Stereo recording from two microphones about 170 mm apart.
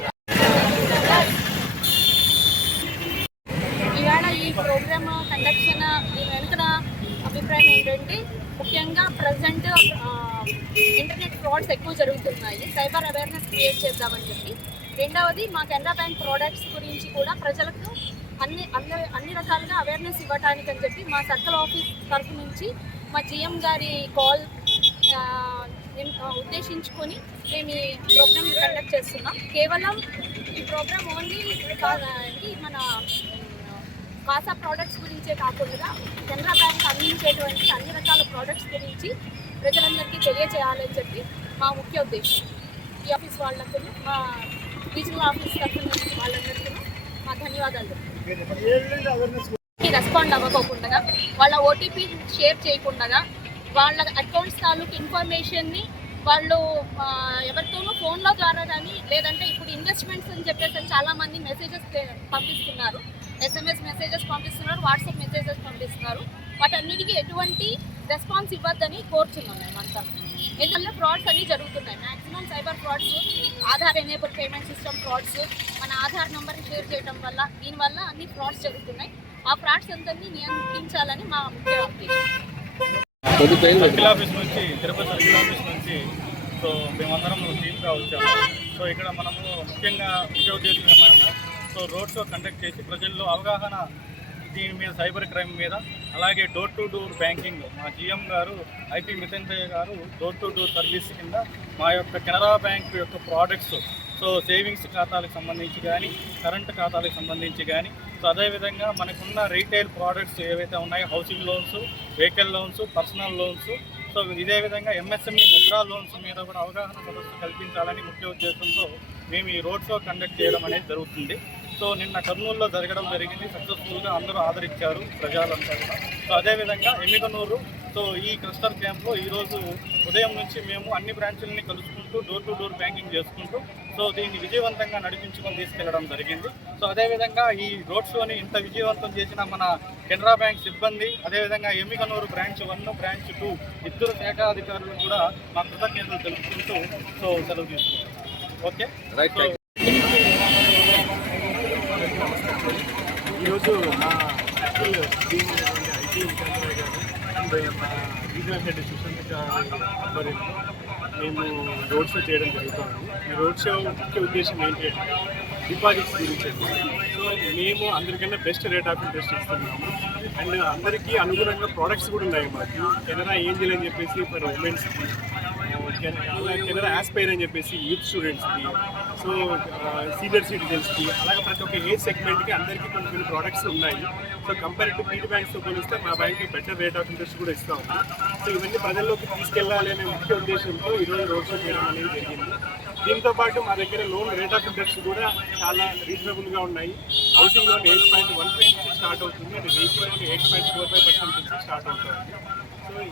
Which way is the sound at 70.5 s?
Centre (ahead or behind).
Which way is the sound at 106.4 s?
Centre (ahead or behind).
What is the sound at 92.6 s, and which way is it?
Speech, centre (ahead or behind).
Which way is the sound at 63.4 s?
5° right (ahead or behind).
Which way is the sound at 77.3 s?
5° right (ahead or behind).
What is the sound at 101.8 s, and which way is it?
Speech, centre (ahead or behind).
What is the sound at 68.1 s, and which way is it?
Speech, centre (ahead or behind).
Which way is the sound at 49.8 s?
Centre (ahead or behind).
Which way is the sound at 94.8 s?
Centre (ahead or behind).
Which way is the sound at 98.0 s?
Centre (ahead or behind).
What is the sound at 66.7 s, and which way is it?
A woman's voice, 35° right (ahead or behind).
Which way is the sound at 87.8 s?
5° right (ahead or behind).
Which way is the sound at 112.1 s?
Centre (ahead or behind).